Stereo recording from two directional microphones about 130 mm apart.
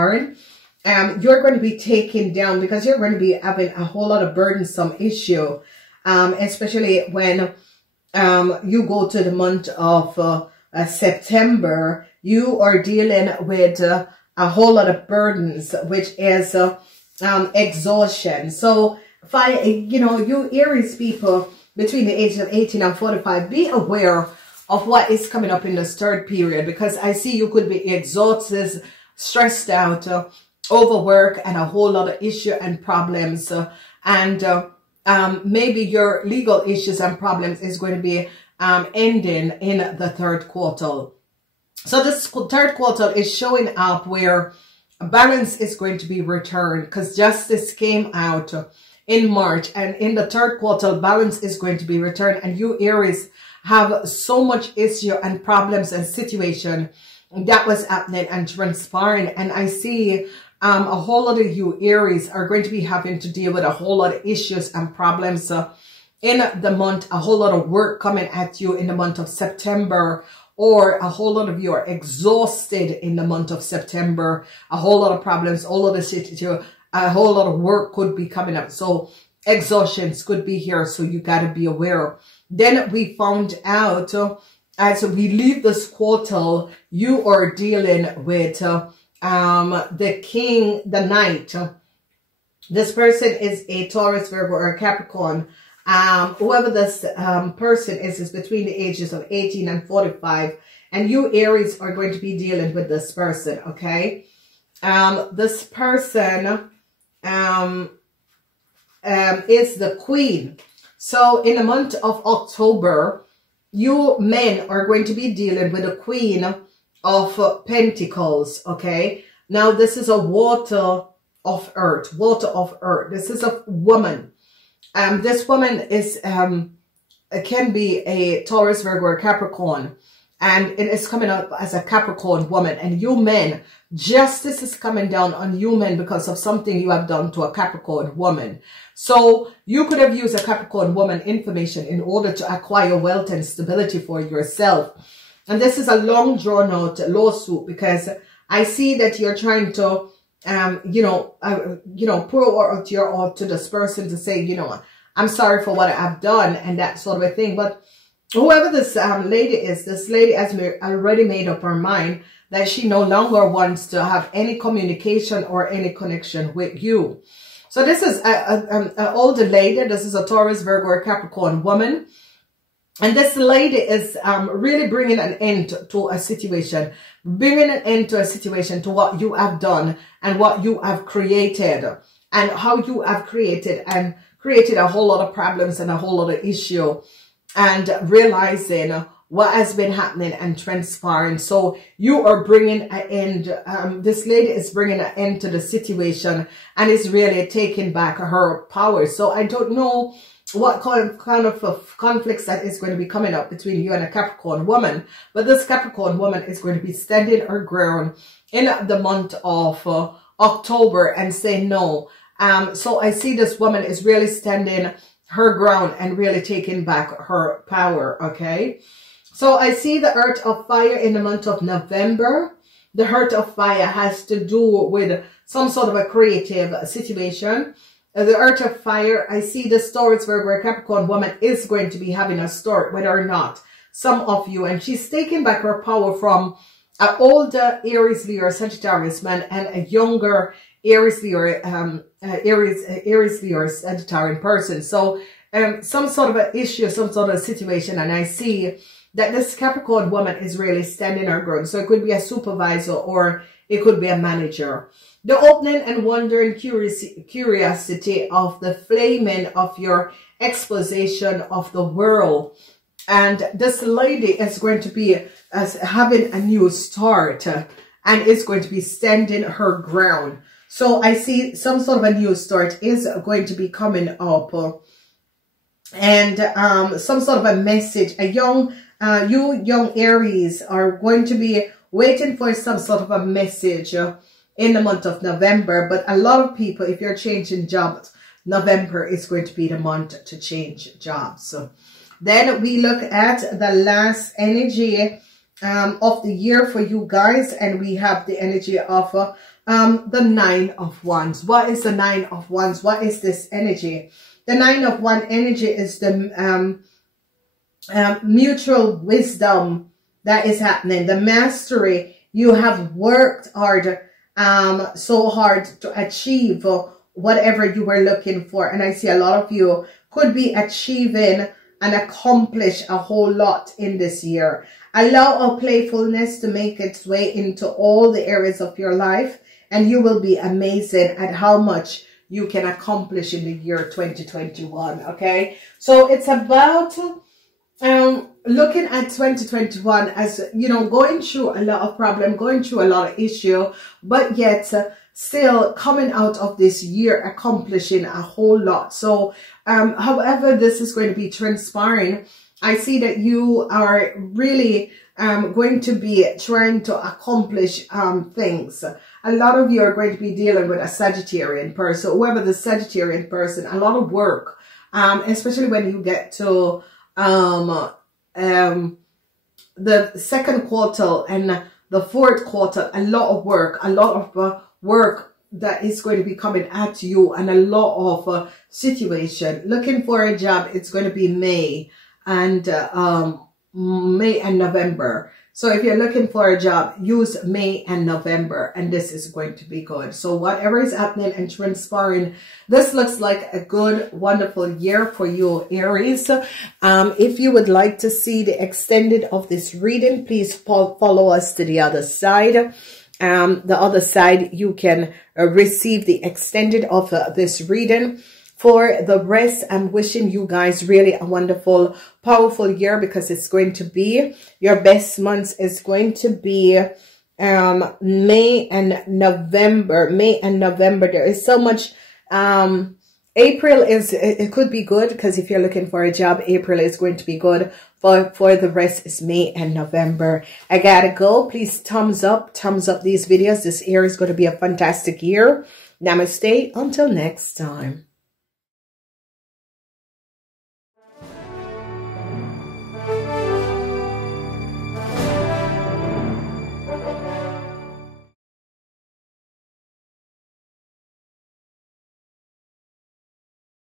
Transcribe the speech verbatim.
um, you're going to be taken down because you're going to be having a whole lot of burdensome issue, um, especially when um, you go to the month of uh, uh, September. You are dealing with uh, a whole lot of burdens, which is uh, um, exhaustion. So, if I, you know, you Aries people between the ages of eighteen and forty-five, be aware of what is coming up in this third period, because I see you could be exhausted, stressed out, uh, overwork, and a whole lot of issue and problems. Uh, and uh, um, maybe your legal issues and problems is going to be um, ending in the third quarter. So this third quarter is showing up where balance is going to be returned, because justice came out in March, and in the third quarter, balance is going to be returned. And you Aries have so much issue and problems and situation that was happening and transpiring. And I see um, a whole lot of you Aries are going to be having to deal with a whole lot of issues and problems uh, in the month, a whole lot of work coming at you in the month of September, or a whole lot of you are exhausted in the month of September, a whole lot of problems, a whole lot of situation, a whole lot of work could be coming up. So exhaustions could be here. So you got to be aware. Then we found out uh, as we leave this quarter, you are dealing with uh, um, the king, the knight. This person is a Taurus, Virgo, or a Capricorn. Um, whoever this um, person is, is between the ages of eighteen and forty-five. And you Aries are going to be dealing with this person, okay? Um, this person um, um, is the queen. So in the month of October, you men are going to be dealing with the Queen of uh, Pentacles, okay? Now, this is a water of earth, water of earth. This is a woman. Um, this woman is um, can be a Taurus, Virgo, or Capricorn. And it is coming up as a Capricorn woman. And you men, justice is coming down on you men because of something you have done to a Capricorn woman. So you could have used a Capricorn woman information in order to acquire wealth and stability for yourself. And this is a long drawn out lawsuit, because I see that you're trying to, um, you know, uh, you know, pour out your heart to this person to say, you know, I'm sorry for what I've done and that sort of a thing. But whoever this um, lady is, this lady has already made up her mind that she no longer wants to have any communication or any connection with you. So this is an older lady. This is a Taurus, Virgo, or Capricorn woman. And this lady is um, really bringing an end to a situation, bringing an end to a situation, to what you have done and what you have created, and how you have created and created a whole lot of problems and a whole lot of issue, and realizing what has been happening and transpiring. So you are bringing an end, um, this lady is bringing an end to the situation and is really taking back her power. So I don't know what kind of, kind of conflicts that is going to be coming up between you and a Capricorn woman. But this Capricorn woman is going to be standing her ground in the month of uh, October and say no. Um, so I see this woman is really standing her ground and really taking back her power, okay? So I see the Earth of Fire in the month of November. The Earth of Fire has to do with some sort of a creative situation. The Earth of Fire, I see the Taurus, Virgo, or Capricorn woman is going to be having a start, whether or not some of you, and she's taking back her power from an older Aries, Leo, Sagittarius man and a younger Aries, Leo, um, uh, Aries, uh, Aries, Leo, Sagittarian person. So um, some sort of an issue, some sort of situation, and I see that this Capricorn woman is really standing her ground. So it could be a supervisor or it could be a manager. The opening and wondering curiosity of the flaming of your exploration of the world. And this lady is going to be as having a new start, uh, and is going to be standing her ground. So I see some sort of a new start is going to be coming up, uh, and um, some sort of a message. A young, uh, you young Aries are going to be waiting for some sort of a message uh, in the month of November. But a lot of people, if you're changing jobs, November is going to be the month to change jobs. So then we look at the last energy um, of the year for you guys, and we have the energy of uh, um, the Nine of Wands. What is the Nine of Wands? What is this energy? The Nine of Wands energy is the um, um, mutual wisdom that is happening, the mastery. You have worked hard, um, so hard to achieve uh, whatever you were looking for, and I see a lot of you could be achieving and accomplish a whole lot in this year. Allow a playfulness to make its way into all the areas of your life, and you will be amazing at how much you can accomplish in the year twenty twenty-one, okay? So it's about um, looking at twenty twenty-one as, you know, going through a lot of problem, going through a lot of issue, but yet uh, still coming out of this year accomplishing a whole lot. So um, however this is going to be transpiring, I see that you are really um, going to be trying to accomplish um, things. A lot of you are going to be dealing with a Sagittarian person, whoever the Sagittarian person, a lot of work, um, especially when you get to um, um, the second quarter and the fourth quarter, a lot of work, a lot of uh, work that is going to be coming at you, and a lot of uh, situation. Looking for a job, it's going to be May and uh, um, May and November. So if you're looking for a job, use May and November, and this is going to be good. So whatever is happening and transpiring, this looks like a good, wonderful year for you, Aries. Um, if you would like to see the extended of this reading, please follow us to the other side. Um, the other side, you can uh, receive the extended of uh, this reading. For the rest, I'm wishing you guys really a wonderful, powerful year, because it's going to be, your best months is going to be um, May and November. May and November. There is so much. Um, April is, it, it could be good, because if you're looking for a job, April is going to be good. For, for the rest is May and November. I gotta go. Please thumbs up, thumbs up these videos. This year is going to be a fantastic year. Namaste. Until next time.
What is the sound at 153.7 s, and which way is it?
Speech, 35° left (ahead or behind).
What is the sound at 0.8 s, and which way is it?
Speech, 40° left (ahead or behind).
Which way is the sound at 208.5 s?
40° left (ahead or behind).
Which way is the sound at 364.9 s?
35° left (ahead or behind).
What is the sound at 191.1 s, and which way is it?
Speech, 35° left (ahead or behind).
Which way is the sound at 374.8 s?
40° left (ahead or behind).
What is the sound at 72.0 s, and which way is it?
Speech, 35° left (ahead or behind).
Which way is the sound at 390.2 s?
35° left (ahead or behind).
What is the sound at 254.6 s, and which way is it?
Speech, 35° left (ahead or behind).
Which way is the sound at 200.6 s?
40° left (ahead or behind).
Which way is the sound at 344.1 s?
35° left (ahead or behind).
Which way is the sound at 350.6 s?
35° left (ahead or behind).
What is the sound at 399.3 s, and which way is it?
Speech, 80° left.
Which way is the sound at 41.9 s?
40° left (ahead or behind).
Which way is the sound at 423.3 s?
10° left (ahead or behind).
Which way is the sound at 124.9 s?
35° left (ahead or behind).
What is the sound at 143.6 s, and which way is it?
Speech, 35° left (ahead or behind).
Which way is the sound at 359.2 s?
35° left (ahead or behind).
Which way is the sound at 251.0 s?
40° left (ahead or behind).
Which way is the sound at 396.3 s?
50° left (ahead or behind).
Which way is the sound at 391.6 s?
40° left (ahead or behind).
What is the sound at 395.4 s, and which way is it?
Speech, 35° left (ahead or behind).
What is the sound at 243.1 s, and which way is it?
Speech, 35° left (ahead or behind).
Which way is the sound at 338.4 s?
30° left (ahead or behind).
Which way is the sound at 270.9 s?
30° left (ahead or behind).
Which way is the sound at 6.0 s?
40° left (ahead or behind).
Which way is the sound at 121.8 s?
40° left (ahead or behind).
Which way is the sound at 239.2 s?
40° left (ahead or behind).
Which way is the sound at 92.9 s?
35° left (ahead or behind).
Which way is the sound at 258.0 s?
35° left (ahead or behind).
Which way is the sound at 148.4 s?
35° left (ahead or behind).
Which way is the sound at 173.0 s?
40° left (ahead or behind).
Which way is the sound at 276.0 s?
30° left (ahead or behind).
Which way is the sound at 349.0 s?
30° left (ahead or behind).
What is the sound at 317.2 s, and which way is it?
Speech, 30° left (ahead or behind).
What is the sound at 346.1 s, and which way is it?
Speech, 30° left (ahead or behind).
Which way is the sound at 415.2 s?
15° left (ahead or behind).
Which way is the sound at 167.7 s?
35° left (ahead or behind).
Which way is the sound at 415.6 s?
35° left (ahead or behind).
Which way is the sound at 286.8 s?
30° left (ahead or behind).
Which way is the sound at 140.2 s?
40° left (ahead or behind).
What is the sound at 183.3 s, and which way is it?
A woman's voice, 40° left (ahead or behind).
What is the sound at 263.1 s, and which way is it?
Speech, 35° left (ahead or behind).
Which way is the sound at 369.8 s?
30° left (ahead or behind).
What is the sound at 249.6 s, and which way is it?
Speech, 30° left (ahead or behind).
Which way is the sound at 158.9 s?
35° left (ahead or behind).